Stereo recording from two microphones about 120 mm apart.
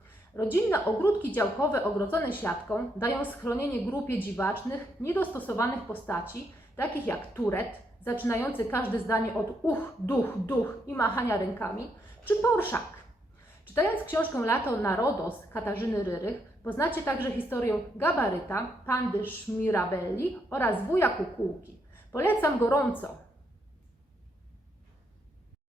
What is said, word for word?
Rodzinne ogródki działkowe ogrodzone siatką dają schronienie grupie dziwacznych, niedostosowanych postaci, takich jak turet, zaczynający każde zdanie od uch, duch, duch i machania rękami, czy porszak. Czytając książkę Lato na Rodos Katarzyny Ryrych, poznacie także historię Gabaryta, pandy Szmirabelli oraz wuja Kukułki. Polecam gorąco!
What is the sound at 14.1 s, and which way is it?
A woman's voice, 20° left (ahead or behind).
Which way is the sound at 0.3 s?
15° left (ahead or behind).